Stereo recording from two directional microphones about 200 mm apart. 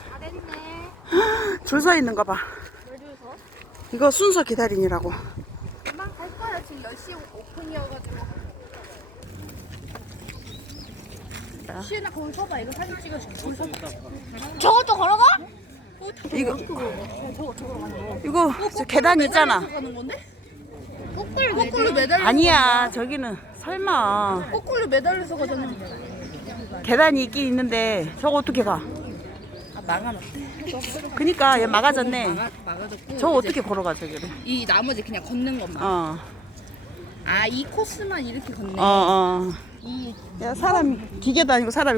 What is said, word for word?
다 됐네. 줄 서 있는 거 봐. 왜 줄 서? 이거 순서 기다리느라고. 금방 갈 거야. 지금 열 시 오픈이어가지고. 시은아 거기 서봐. 이거 사진 찍어줄게. 거기 서봐. 저것도 걸어가? 이거 저거 저거 이거 저 계단 있잖아. 거꾸로 거꾸로 매달려. 아니야 저기는 설마. 거꾸로 매달려서 가잖아. 계단이 있긴 있는데 저거 어떻게 가? 아 막아놨대. 그니까 얘 막아졌네. 막아, 막아졌고. 저거 어떻게 걸어가 저기를? 이 나머지 그냥 걷는 것만. 어. 아 이 코스만 이렇게 걷네. 어 어. 이 야 사람이 기계도 아니고 사람이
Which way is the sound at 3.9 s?
20° left (ahead or behind).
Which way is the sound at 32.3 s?
55° left (ahead or behind).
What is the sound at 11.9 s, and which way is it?
Speech, 60° left (ahead or behind).